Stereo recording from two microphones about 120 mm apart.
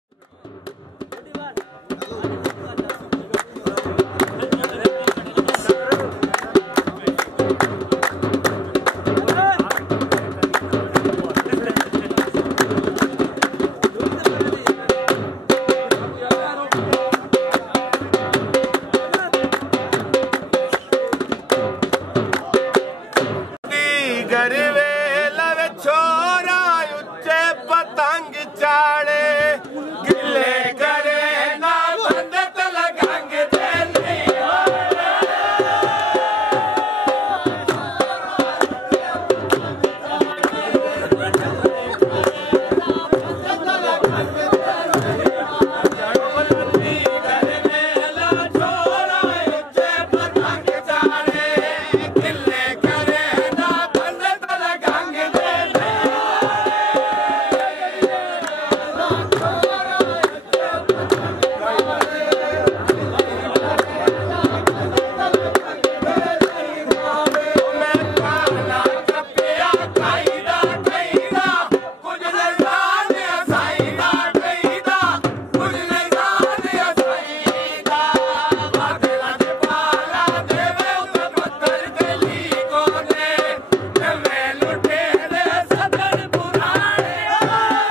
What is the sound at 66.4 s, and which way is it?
Music, 35° left (ahead or behind).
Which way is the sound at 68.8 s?
40° left (ahead or behind).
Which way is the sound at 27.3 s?
Centre (ahead or behind).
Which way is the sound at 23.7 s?
Centre (ahead or behind).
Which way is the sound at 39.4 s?
70° left (ahead or behind).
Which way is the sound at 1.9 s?
40° left (ahead or behind).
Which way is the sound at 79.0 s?
35° left (ahead or behind).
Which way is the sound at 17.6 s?
40° left (ahead or behind).